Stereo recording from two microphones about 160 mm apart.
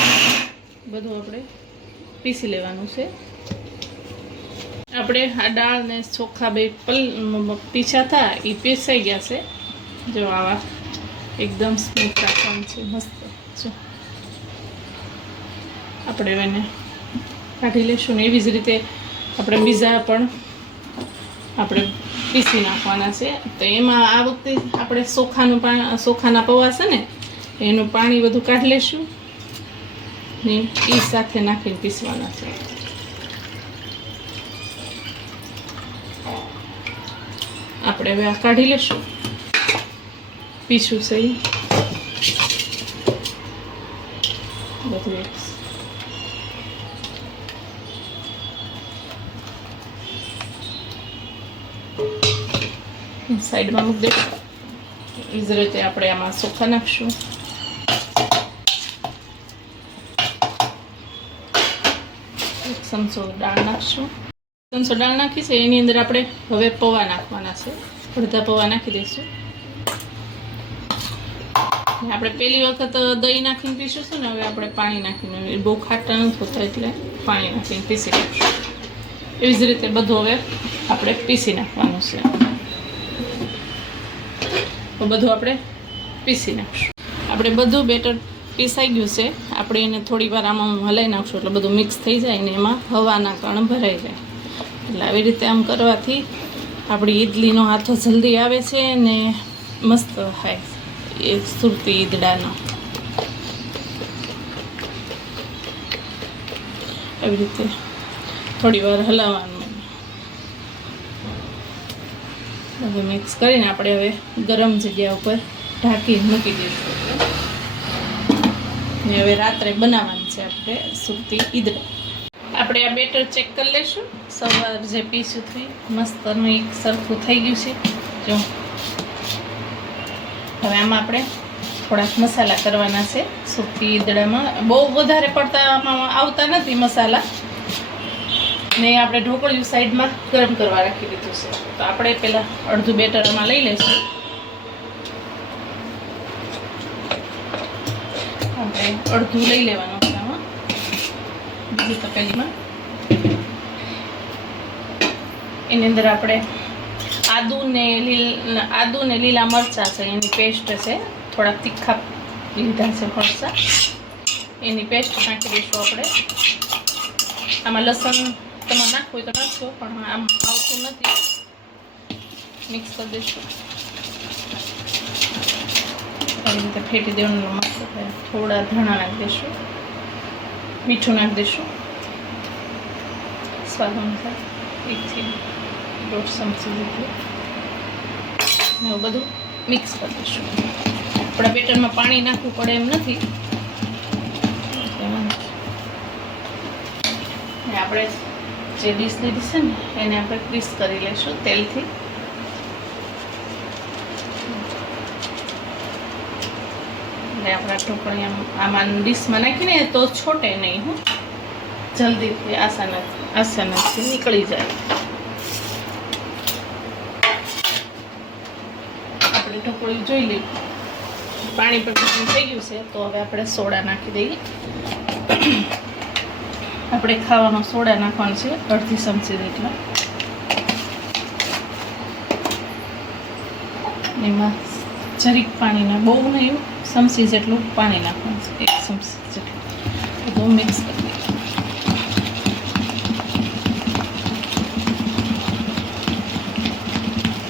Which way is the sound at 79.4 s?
35° right (ahead or behind).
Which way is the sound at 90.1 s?
35° right (ahead or behind).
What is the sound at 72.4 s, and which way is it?
Speech, 45° right (ahead or behind).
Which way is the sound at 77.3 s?
35° right (ahead or behind).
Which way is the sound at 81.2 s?
45° right (ahead or behind).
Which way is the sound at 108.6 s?
45° right (ahead or behind).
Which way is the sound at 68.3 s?
50° right (ahead or behind).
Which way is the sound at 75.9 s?
40° right (ahead or behind).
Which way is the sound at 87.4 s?
35° right (ahead or behind).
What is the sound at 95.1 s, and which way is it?
A woman's voice, 35° right (ahead or behind).